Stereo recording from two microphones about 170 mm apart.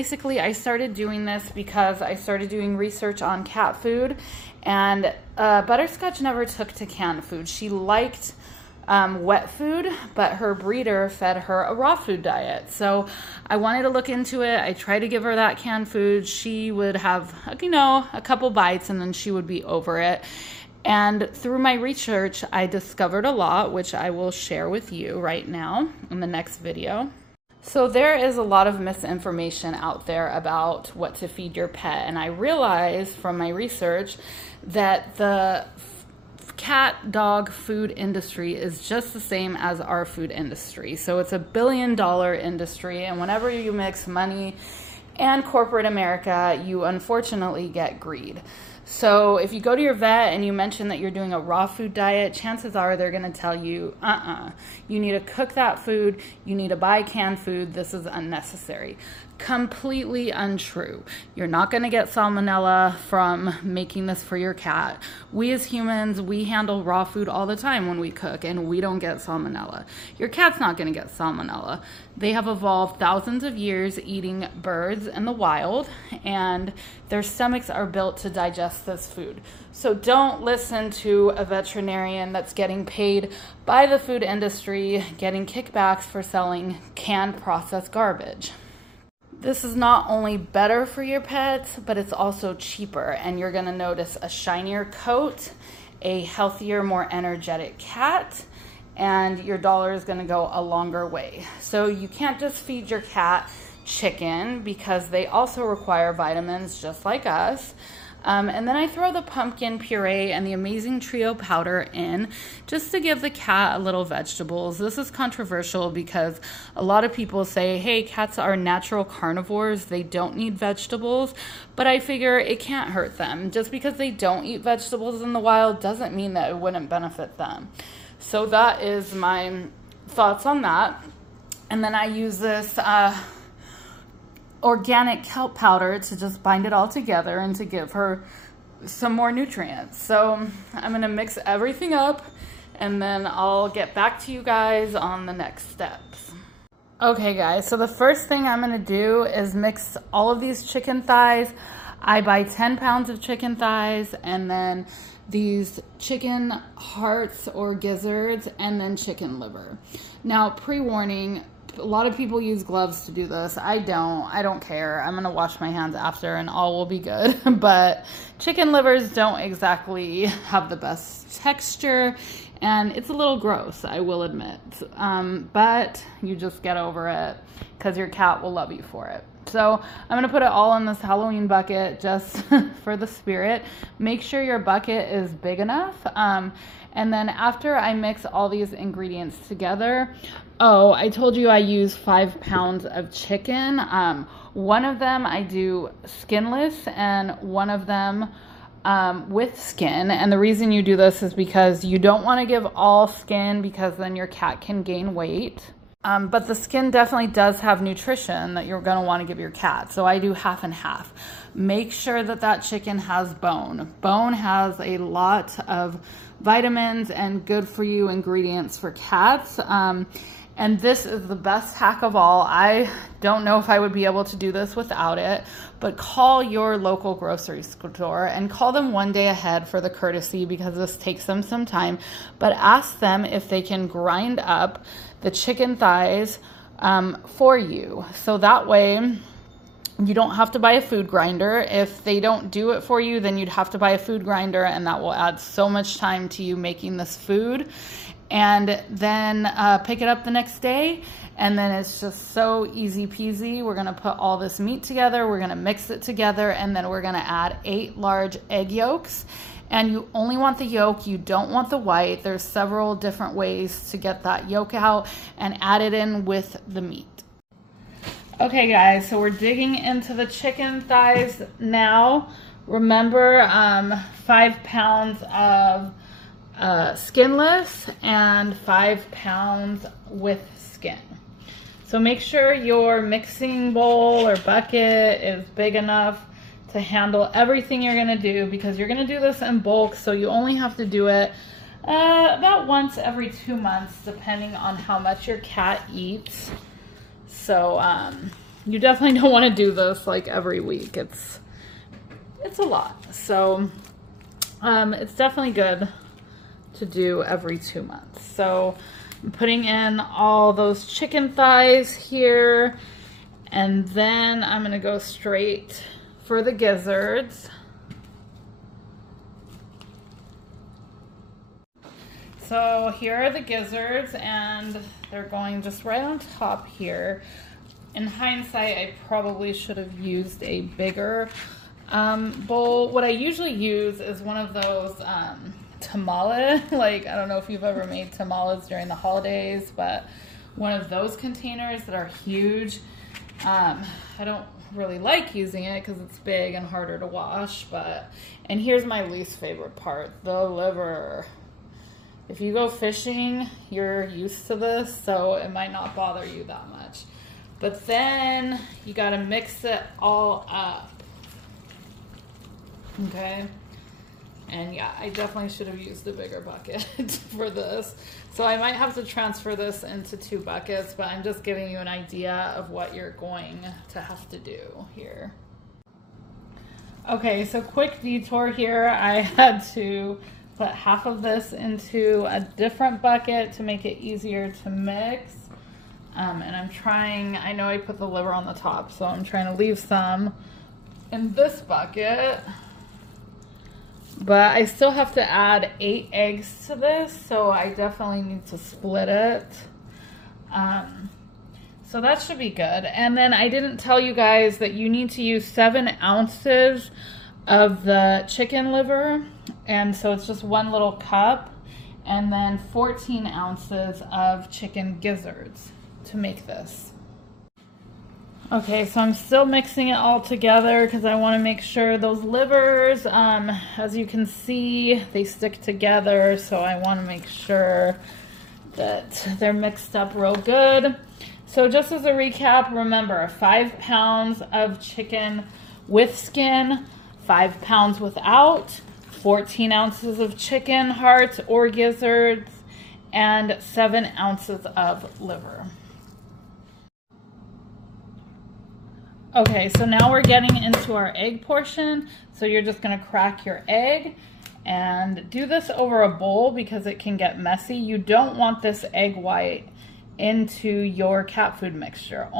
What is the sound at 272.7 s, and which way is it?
A woman's voice, 30° left (ahead or behind).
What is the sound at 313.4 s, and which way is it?
Speech, 40° left (ahead or behind).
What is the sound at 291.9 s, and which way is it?
A woman's voice, 45° left (ahead or behind).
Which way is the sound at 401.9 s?
55° left (ahead or behind).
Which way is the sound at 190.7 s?
30° left (ahead or behind).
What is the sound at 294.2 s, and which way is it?
A woman's voice, 65° left (ahead or behind).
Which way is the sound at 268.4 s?
45° left (ahead or behind).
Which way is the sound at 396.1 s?
45° left (ahead or behind).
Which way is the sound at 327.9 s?
60° left (ahead or behind).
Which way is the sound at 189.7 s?
20° left (ahead or behind).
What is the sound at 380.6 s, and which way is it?
A woman's voice, 45° left (ahead or behind).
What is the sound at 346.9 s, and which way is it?
Speech, 50° left (ahead or behind).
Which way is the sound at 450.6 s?
35° left (ahead or behind).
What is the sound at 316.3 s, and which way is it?
A woman's voice, 20° left (ahead or behind).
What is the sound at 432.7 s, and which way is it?
A woman's voice, 40° left (ahead or behind).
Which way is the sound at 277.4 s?
25° left (ahead or behind).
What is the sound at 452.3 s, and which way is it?
A woman's voice, 20° right (ahead or behind).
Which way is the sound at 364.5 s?
55° left (ahead or behind).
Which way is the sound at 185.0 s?
15° right (ahead or behind).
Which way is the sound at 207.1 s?
10° right (ahead or behind).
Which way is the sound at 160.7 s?
25° right (ahead or behind).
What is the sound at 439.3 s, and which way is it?
A woman's voice, 40° left (ahead or behind).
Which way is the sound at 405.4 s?
20° left (ahead or behind).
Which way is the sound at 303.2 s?
50° left (ahead or behind).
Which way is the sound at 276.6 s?
35° left (ahead or behind).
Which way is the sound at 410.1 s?
35° left (ahead or behind).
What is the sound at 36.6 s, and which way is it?
A woman's voice, 5° right (ahead or behind).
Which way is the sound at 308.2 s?
40° left (ahead or behind).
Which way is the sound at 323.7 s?
60° left (ahead or behind).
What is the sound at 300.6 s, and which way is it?
Speech, 10° left (ahead or behind).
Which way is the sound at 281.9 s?
45° left (ahead or behind).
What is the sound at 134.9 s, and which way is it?
A woman's voice, 15° right (ahead or behind).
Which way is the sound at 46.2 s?
10° right (ahead or behind).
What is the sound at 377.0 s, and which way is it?
A woman's voice, 45° left (ahead or behind).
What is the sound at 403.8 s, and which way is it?
A woman's voice, 90° left.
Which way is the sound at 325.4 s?
50° left (ahead or behind).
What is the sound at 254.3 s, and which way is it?
A woman's voice, 10° right (ahead or behind).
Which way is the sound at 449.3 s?
25° right (ahead or behind).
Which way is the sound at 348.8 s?
25° left (ahead or behind).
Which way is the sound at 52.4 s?
10° right (ahead or behind).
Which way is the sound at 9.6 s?
Centre (ahead or behind).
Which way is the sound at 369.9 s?
60° left (ahead or behind).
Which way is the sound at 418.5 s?
35° left (ahead or behind).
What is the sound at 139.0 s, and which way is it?
A woman's voice, 10° right (ahead or behind).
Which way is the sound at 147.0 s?
25° right (ahead or behind).